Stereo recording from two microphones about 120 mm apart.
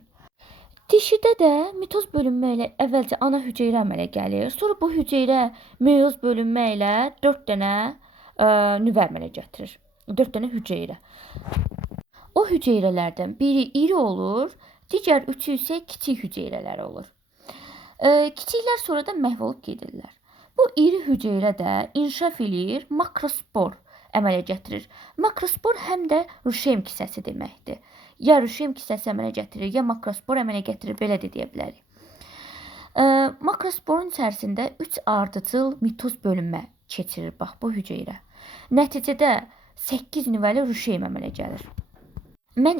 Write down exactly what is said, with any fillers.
Dişidə də mitoz bölünmə ilə əvvəlcə ana hüceyrə əmələ gəlir. Sonra bu hüceyrə meyoz bölünmə ilə dörd dənə ə, nüvə əmələ gətirir. dörd dənə hüceyrə. O hüceyrələrdən biri iri olur, digər üçü isə kiçik hüceyrələr olur. Ə, kiçiklər sonra da məhv olub gedirlər. Bu iri hüceyrə də inkişaf eləyir, makrospor əmələ gətirir. Makrospor həm də ruşeym kisəsi deməkdir. Ya ruşeym kisəsi əmələ gətirir, ya makrospor əmələ gətirir, belə də deyə bilərik. E, makrosporun içərisində üç ardıcıl mitoz bölünmə keçirir, bax bu hüceyrə. Nəticədə səkkiz nüvəli ruşeym əmələ gəlir. Mən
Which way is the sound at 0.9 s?
45° right (ahead or behind).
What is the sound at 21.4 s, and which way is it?
Speech, 45° right (ahead or behind).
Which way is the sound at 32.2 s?
40° right (ahead or behind).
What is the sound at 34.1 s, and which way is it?
Speech, 40° right (ahead or behind).